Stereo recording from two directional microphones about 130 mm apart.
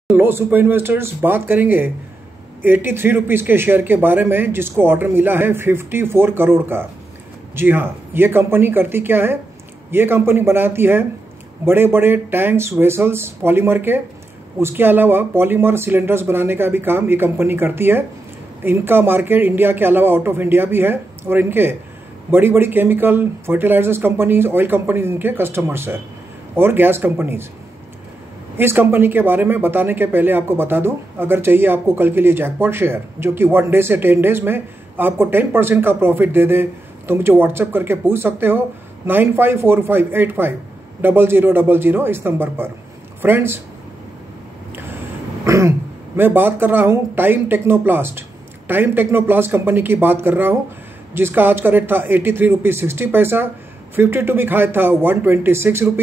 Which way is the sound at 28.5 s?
15° right (ahead or behind).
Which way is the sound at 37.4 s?
15° right (ahead or behind).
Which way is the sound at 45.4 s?
20° right (ahead or behind).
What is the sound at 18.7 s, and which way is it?
Speech, 15° right (ahead or behind).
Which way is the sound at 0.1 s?
20° right (ahead or behind).